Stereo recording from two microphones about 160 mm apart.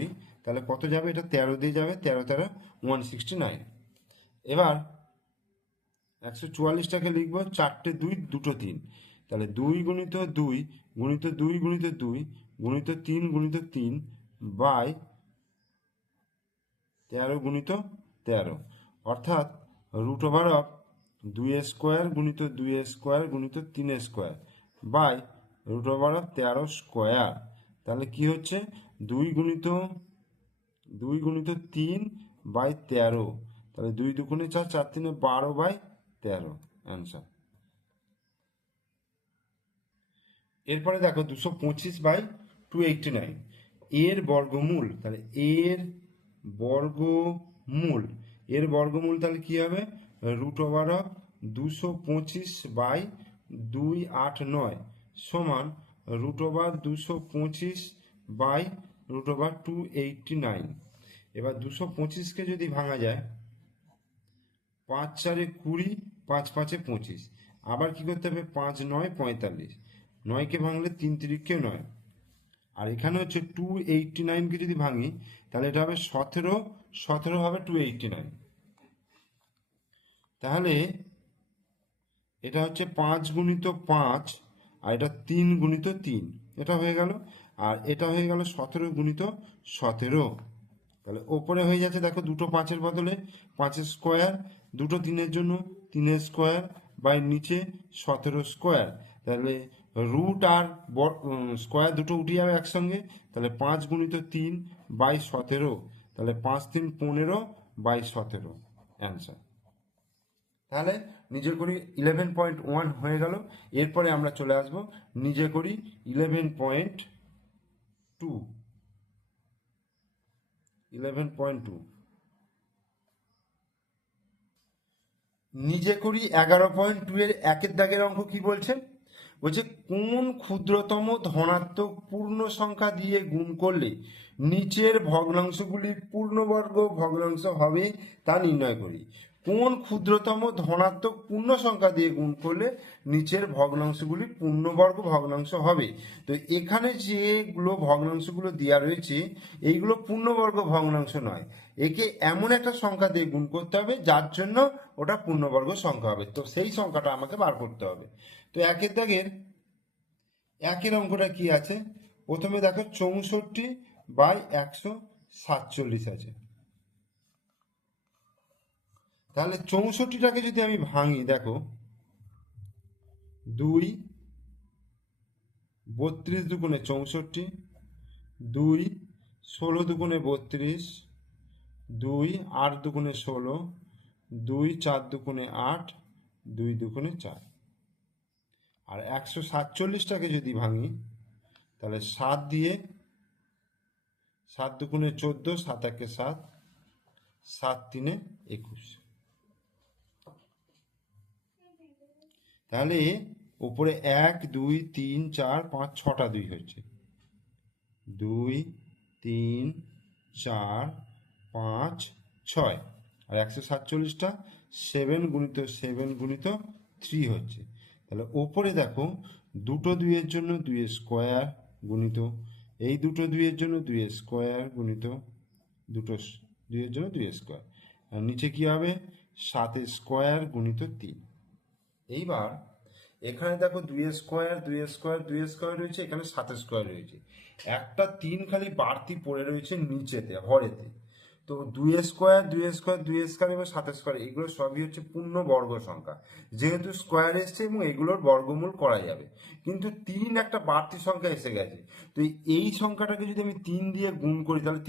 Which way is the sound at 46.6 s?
60° left (ahead or behind).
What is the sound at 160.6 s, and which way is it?
A man's voice, 50° left (ahead or behind).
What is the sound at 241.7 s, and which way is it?
Speech, 30° left (ahead or behind).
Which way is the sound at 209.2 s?
50° left (ahead or behind).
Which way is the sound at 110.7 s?
35° left (ahead or behind).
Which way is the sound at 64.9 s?
60° left (ahead or behind).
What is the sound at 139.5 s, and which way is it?
A man's voice, 35° left (ahead or behind).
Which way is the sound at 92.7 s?
45° left (ahead or behind).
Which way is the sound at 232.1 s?
30° left (ahead or behind).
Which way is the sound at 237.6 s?
50° left (ahead or behind).